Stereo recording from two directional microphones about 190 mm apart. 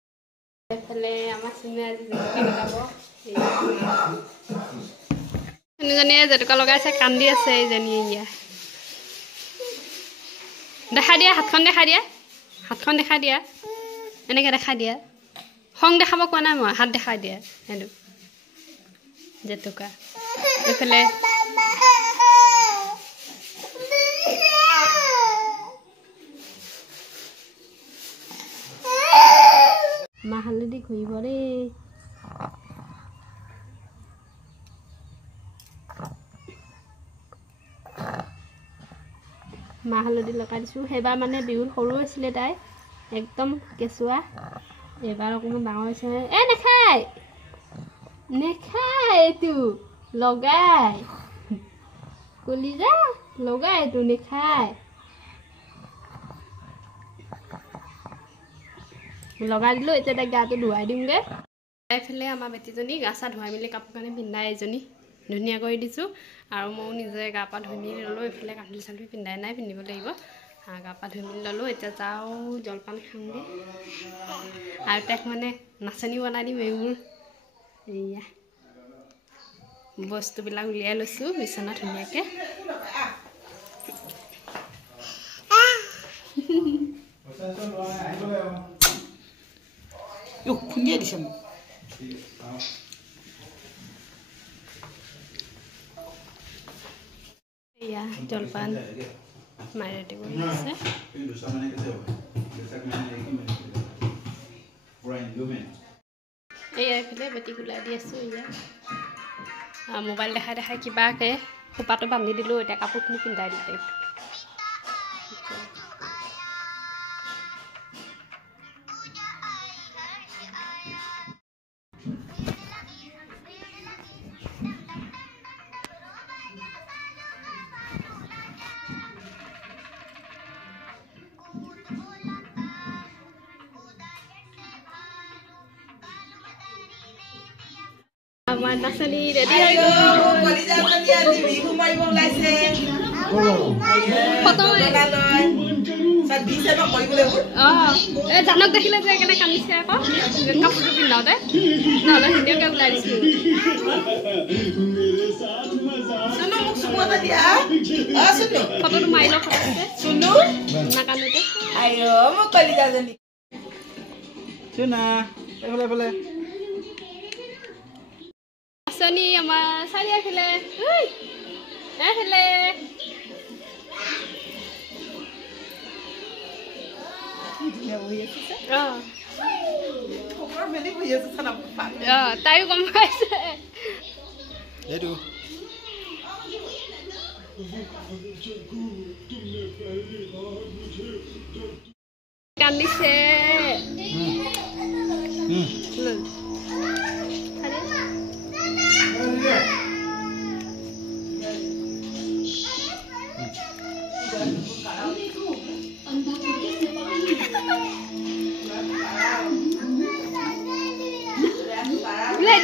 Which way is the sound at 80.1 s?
15° left (ahead or behind).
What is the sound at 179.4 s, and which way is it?
Bird, 40° right (ahead or behind).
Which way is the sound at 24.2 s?
15° right (ahead or behind).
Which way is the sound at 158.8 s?
20° left (ahead or behind).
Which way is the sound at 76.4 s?
35° left (ahead or behind).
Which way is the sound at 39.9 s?
40° right (ahead or behind).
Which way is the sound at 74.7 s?
10° left (ahead or behind).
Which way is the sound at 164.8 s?
50° right (ahead or behind).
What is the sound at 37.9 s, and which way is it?
Cat, centre (ahead or behind).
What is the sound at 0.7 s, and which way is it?
A woman's voice, 20° left (ahead or behind).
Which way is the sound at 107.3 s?
30° left (ahead or behind).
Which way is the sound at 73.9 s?
10° right (ahead or behind).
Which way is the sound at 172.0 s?
20° left (ahead or behind).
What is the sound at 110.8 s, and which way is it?
A woman's voice, 20° right (ahead or behind).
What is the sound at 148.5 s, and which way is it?
Speech, centre (ahead or behind).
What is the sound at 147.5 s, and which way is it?
A woman's voice, 20° left (ahead or behind).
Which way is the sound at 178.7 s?
15° left (ahead or behind).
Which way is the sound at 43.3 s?
35° right (ahead or behind).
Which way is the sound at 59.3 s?
30° right (ahead or behind).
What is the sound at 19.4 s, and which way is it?
A woman's voice, 10° left (ahead or behind).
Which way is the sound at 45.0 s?
30° right (ahead or behind).